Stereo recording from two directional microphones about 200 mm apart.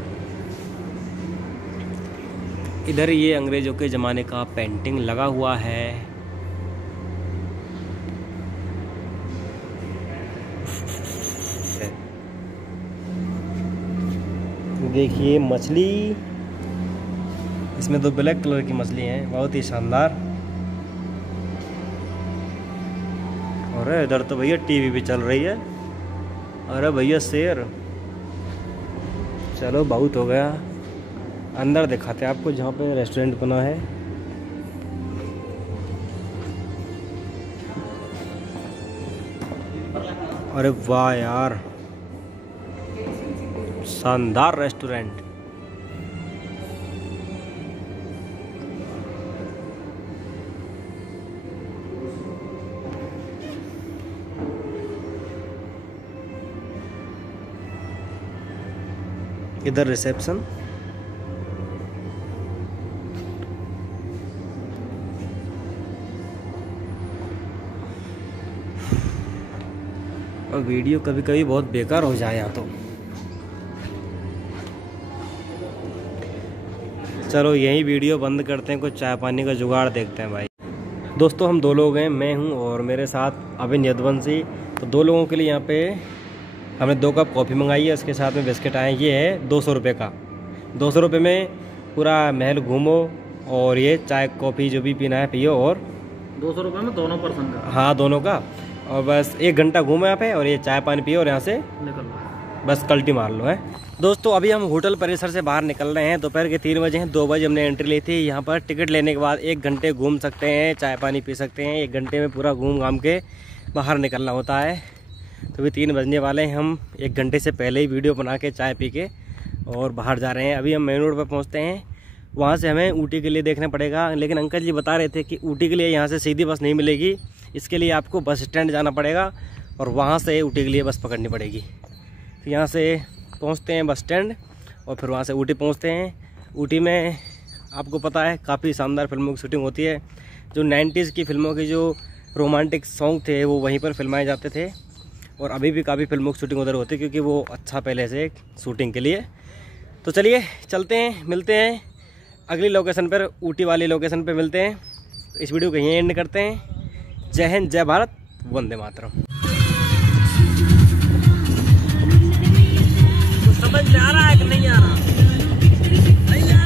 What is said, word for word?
इधर ये अंग्रेज़ों के ज़माने का पेंटिंग लगा हुआ है। देखिए मछली, इसमें दो ब्लैक कलर की मछली हैं, बहुत ही शानदार। और इधर तो भैया टीवी भी चल रही है। अरे भैया शेर, चलो बहुत हो गया। अंदर दिखाते हैं आपको जहाँ पे रेस्टोरेंट बना है। अरे वाह यार, शानदार रेस्टोरेंट। इधर रिसेप्शन, और वीडियो कभी कभी बहुत बेकार हो जाए यहाँ तो। चलो यही वीडियो बंद करते हैं, कुछ चाय पानी का जुगाड़ देखते हैं भाई। दोस्तों हम दो लोग हैं, मैं हूँ और मेरे साथ अभिन यदुवंशी। तो दो लोगों के लिए यहाँ पे हमने दो कप कॉफ़ी मंगाई है, उसके साथ में बिस्किट आए। ये है दो सौ रुपये का। दो सौ रुपये में पूरा महल घूमो और ये चाय कॉफ़ी जो भी पीना है पियो। और दो सौ रुपये में दोनों पर्सन का, हाँ दोनों का। और बस एक घंटा घूमो यहाँ पे और ये चाय पानी पियो और यहाँ से निकल लो, बस कल्टी मार लो है। दोस्तों अभी हम होटल परिसर से बाहर निकल रहे हैं। दोपहर के तीन बजे हैं, दो बजे हमने एंट्री ली थी। यहाँ पर टिकट लेने के बाद एक घंटे घूम सकते हैं, चाय पानी पी सकते हैं। एक घंटे में पूरा घूम घाम के बाहर निकलना होता है। तो अभी तीन बजने वाले हैं, हम एक घंटे से पहले ही वीडियो बना के चाय पी के और बाहर जा रहे हैं। अभी हम मेन रोड पर पहुँचते हैं, वहाँ से हमें ऊटी के लिए देखना पड़ेगा। लेकिन अंकल जी बता रहे थे कि ऊटी के लिए यहाँ से सीधी बस नहीं मिलेगी, इसके लिए आपको बस स्टैंड जाना पड़ेगा और वहाँ से ऊटी के लिए बस पकड़नी पड़ेगी। तो यहाँ से पहुँचते हैं बस स्टैंड और फिर वहाँ से ऊटी पहुँचते हैं। ऊटी में आपको पता है काफ़ी शानदार फिल्मों की शूटिंग होती है। जो नाइन्टीज़ की फिल्मों के जो रोमांटिक सॉन्ग थे वो वहीं पर फिल्माए जाते थे और अभी भी काफ़ी फिल्मों की शूटिंग उधर होती है क्योंकि वो अच्छा पहले से शूटिंग के लिए। तो चलिए चलते हैं, मिलते हैं अगली लोकेशन पर, ऊटी वाली लोकेशन पर मिलते हैं। तो इस वीडियो को यहीं एंड करते हैं। जय हिंद, जय भारत, वंदे मातरम। समझ में आ रहा है कि नहीं आ रहा?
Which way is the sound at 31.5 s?
5° left (ahead or behind).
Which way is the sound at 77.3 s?
5° left (ahead or behind).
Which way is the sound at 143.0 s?
5° left (ahead or behind).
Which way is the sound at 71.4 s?
Centre (ahead or behind).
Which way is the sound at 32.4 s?
25° left (ahead or behind).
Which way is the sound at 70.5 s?
10° right (ahead or behind).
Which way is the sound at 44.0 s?
5° left (ahead or behind).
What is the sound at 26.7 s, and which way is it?
Speech, 5° left (ahead or behind).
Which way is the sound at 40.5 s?
5° left (ahead or behind).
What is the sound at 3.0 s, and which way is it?
Speech, centre (ahead or behind).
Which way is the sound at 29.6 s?
15° left (ahead or behind).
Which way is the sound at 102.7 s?
5° left (ahead or behind).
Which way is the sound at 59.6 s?
Centre (ahead or behind).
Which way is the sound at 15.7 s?
20° right (ahead or behind).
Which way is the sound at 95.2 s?
5° left (ahead or behind).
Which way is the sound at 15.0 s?
Centre (ahead or behind).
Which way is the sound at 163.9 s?
10° right (ahead or behind).